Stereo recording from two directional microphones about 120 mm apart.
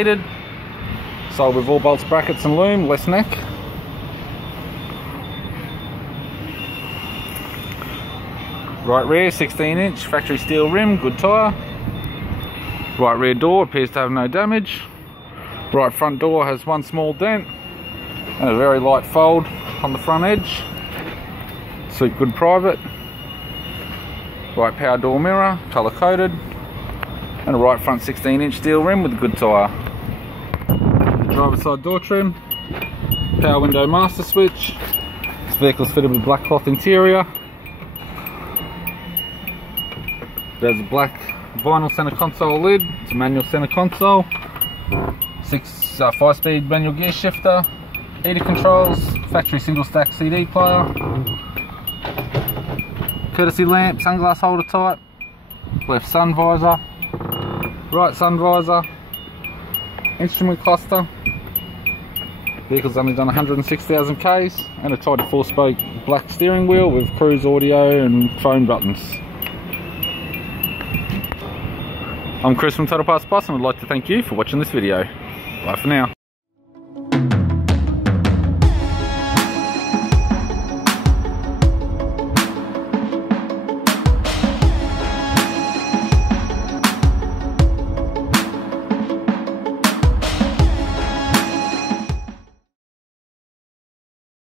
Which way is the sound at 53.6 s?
30° left (ahead or behind).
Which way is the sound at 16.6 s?
25° left (ahead or behind).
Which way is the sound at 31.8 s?
55° left (ahead or behind).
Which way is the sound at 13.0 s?
5° right (ahead or behind).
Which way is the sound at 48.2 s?
35° left (ahead or behind).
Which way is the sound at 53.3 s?
50° left (ahead or behind).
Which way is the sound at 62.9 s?
90° left.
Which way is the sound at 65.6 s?
60° left (ahead or behind).